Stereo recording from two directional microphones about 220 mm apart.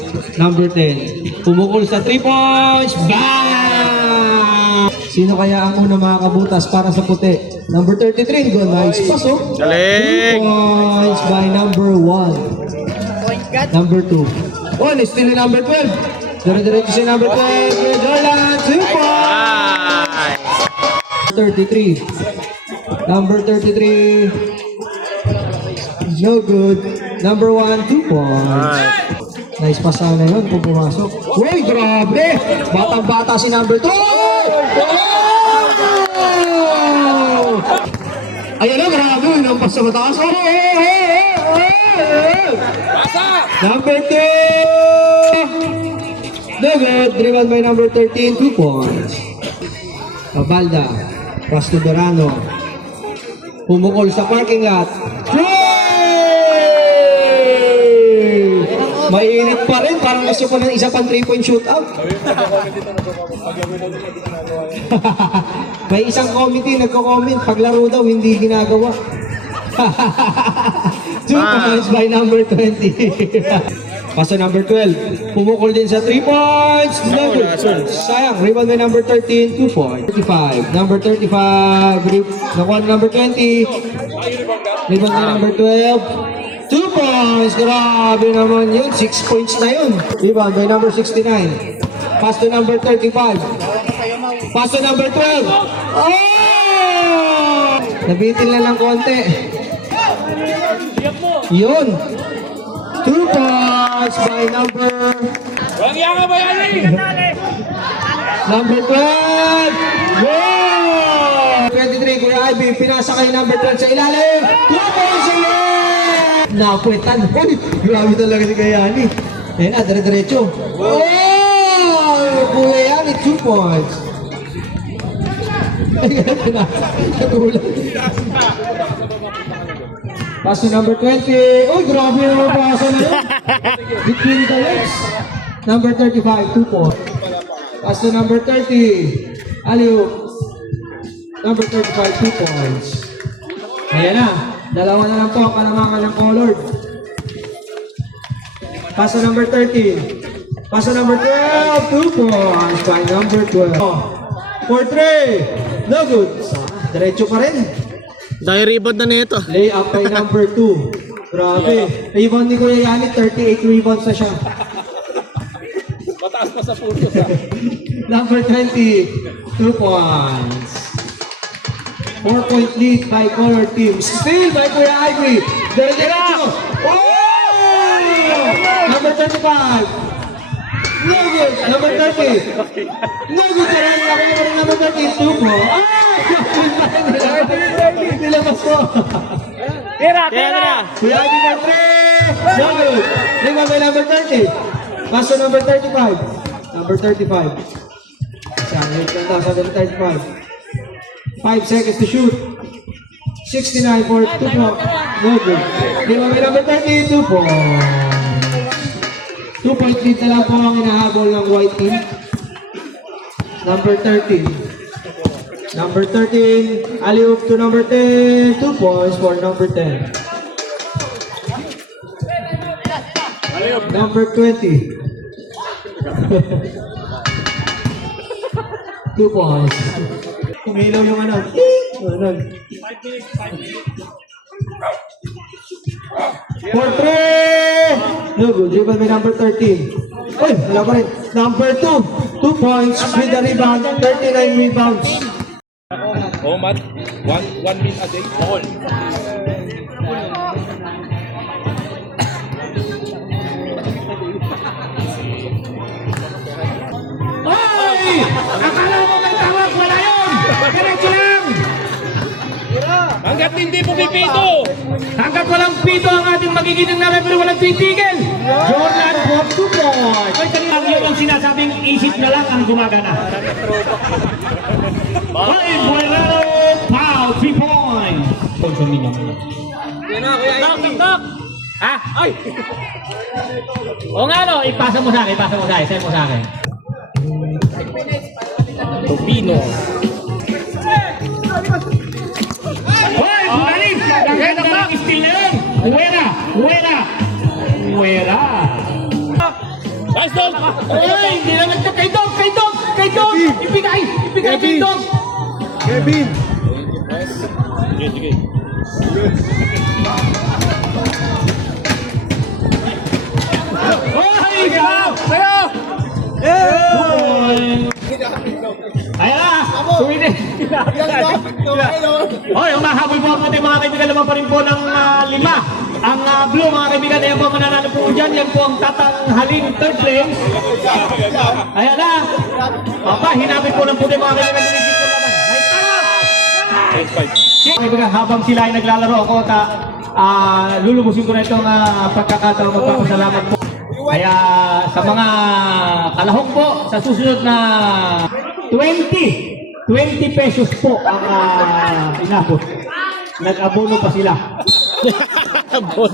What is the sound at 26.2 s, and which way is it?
Speech, 40° right (ahead or behind).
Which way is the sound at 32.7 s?
25° right (ahead or behind).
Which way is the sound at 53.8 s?
30° right (ahead or behind).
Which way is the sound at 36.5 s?
20° right (ahead or behind).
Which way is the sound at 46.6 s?
30° right (ahead or behind).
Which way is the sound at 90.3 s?
20° right (ahead or behind).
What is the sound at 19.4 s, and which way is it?
Music, centre (ahead or behind).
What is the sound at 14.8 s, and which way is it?
A man's voice, 40° right (ahead or behind).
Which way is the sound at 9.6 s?
Centre (ahead or behind).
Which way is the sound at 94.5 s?
30° right (ahead or behind).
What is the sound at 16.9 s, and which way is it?
Music, 35° right (ahead or behind).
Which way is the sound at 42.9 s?
50° left (ahead or behind).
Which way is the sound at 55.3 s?
30° right (ahead or behind).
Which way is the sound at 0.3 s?
40° right (ahead or behind).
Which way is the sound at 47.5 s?
30° right (ahead or behind).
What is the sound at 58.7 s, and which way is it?
A man's voice, 30° right (ahead or behind).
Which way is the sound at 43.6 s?
35° right (ahead or behind).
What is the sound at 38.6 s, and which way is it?
Speech, 35° right (ahead or behind).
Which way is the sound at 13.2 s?
35° right (ahead or behind).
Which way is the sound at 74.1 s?
35° right (ahead or behind).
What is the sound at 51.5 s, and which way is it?
Speech, 35° right (ahead or behind).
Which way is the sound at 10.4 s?
35° right (ahead or behind).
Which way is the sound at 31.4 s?
50° right (ahead or behind).